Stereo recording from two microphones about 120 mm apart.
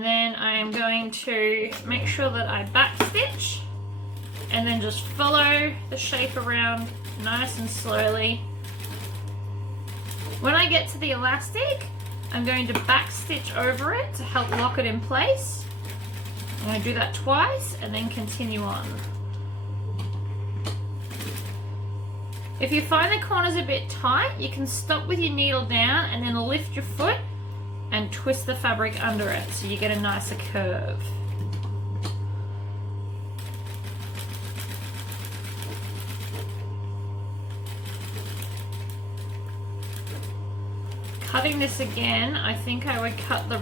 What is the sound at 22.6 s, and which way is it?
A woman's voice, 15° right (ahead or behind).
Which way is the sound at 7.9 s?
20° right (ahead or behind).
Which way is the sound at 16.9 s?
15° right (ahead or behind).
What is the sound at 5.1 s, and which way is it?
Speech, 20° right (ahead or behind).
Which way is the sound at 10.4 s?
20° right (ahead or behind).